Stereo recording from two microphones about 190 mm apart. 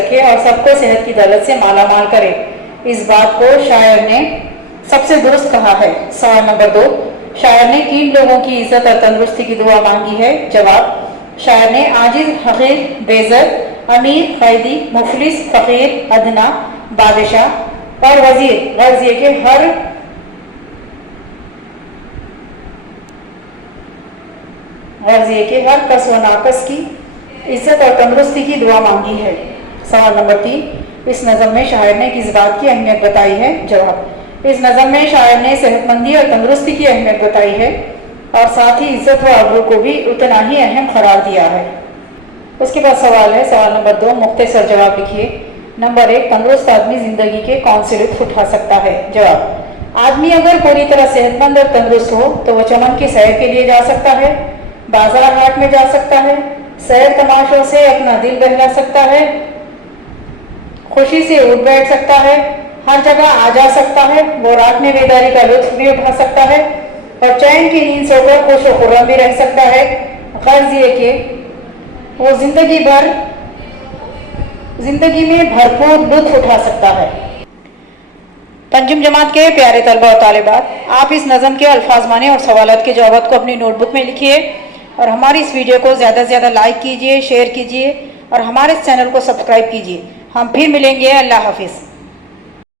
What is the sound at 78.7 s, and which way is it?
A woman's voice, 40° right (ahead or behind).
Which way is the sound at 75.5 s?
40° right (ahead or behind).